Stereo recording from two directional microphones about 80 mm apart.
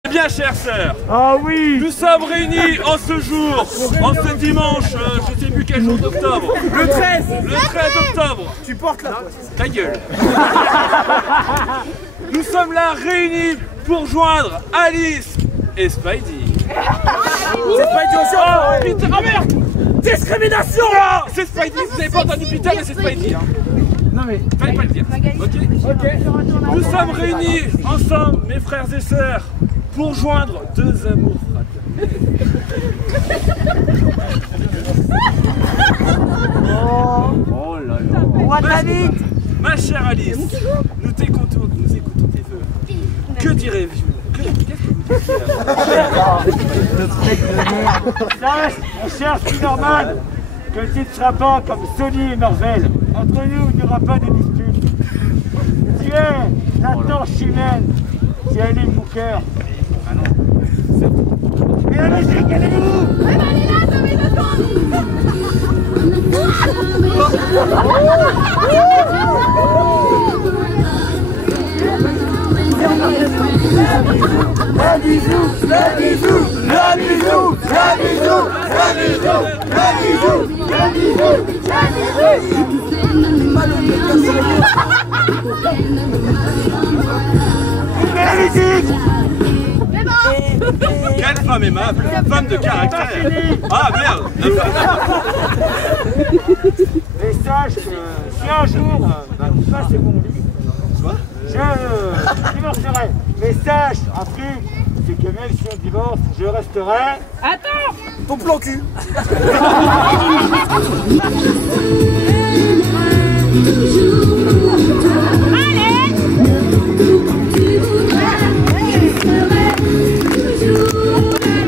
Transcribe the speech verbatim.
Eh bien, chères sœurs, ah oui, nous sommes réunis en ce jour, en ce dimanche, euh, je ne sais plus quel jour d'octobre. Le treize Le treize octobre. Tu portes la ta gueule. Nous sommes là réunis pour joindre Alice et Spidey. C'est Spidey au champ. Oh, Peter, oh merde, discrimination là. C'est Spidey, vous n'avez pas entendu Peter, mais c'est Spidey. Hein. Non mais, fallait pas le dire. Ok. Ok. Nous sommes réunis ensemble, mes frères et sœurs, pour joindre deux amours fraternels. Oh, oh là là. On va vite. Ma chère Alice, nous t'écoutons, nous écoutons tes vœux. Que direz-vous? Qu'est-ce que vous dites? Le mec de merde. On cherche Spider-Man. Que le titre ne sera pas comme Sony et Marvel. Entre nous, il n'y aura pas de dispute. Tu es la torche humaine qui allume mon cœur. Ah non, c'est tout. Mais la musique, elle est où? Elle est là, ça met le temps. La bisou, la bisou, la bisou, la bisou, la bisou, la bisou, la bisou, la bisou. La musique. Quelle femme aimable, femme de caractère. Ah merde. Et sache que si un jour, bah, tout ça c'est mon lit. Quoi? Je divorcerai. Mais sache, un truc, c'est que même si on divorce, je resterai... Attends! Ton plan cul. Allez!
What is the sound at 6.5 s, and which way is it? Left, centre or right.
Speech, left.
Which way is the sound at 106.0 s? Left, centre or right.
Centre.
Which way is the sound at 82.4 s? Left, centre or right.
Right.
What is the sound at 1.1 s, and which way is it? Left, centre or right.
Speech, left.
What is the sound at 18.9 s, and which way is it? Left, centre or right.
A man's voice, centre.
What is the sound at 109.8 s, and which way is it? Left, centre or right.
Snicker, left.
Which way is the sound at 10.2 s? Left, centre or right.
Left.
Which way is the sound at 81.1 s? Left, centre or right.
Right.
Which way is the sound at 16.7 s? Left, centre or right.
Centre.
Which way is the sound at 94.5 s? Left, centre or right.
Left.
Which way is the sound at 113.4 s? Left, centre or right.
Right.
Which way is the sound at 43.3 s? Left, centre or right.
Centre.